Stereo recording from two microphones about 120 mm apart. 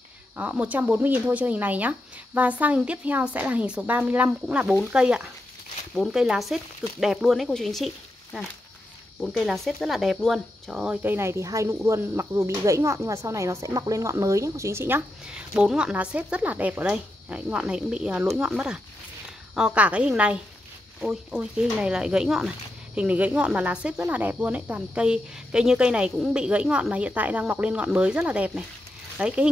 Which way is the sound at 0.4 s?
15° right (ahead or behind).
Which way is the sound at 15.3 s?
5° right (ahead or behind).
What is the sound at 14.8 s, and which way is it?
A woman's voice, 20° right (ahead or behind).